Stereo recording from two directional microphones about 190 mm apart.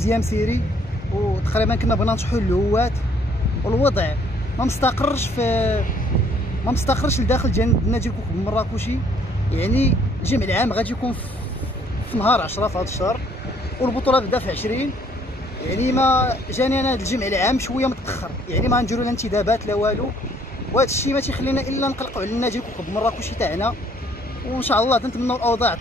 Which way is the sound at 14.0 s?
10° left (ahead or behind).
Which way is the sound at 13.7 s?
30° left (ahead or behind).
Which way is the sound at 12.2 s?
10° left (ahead or behind).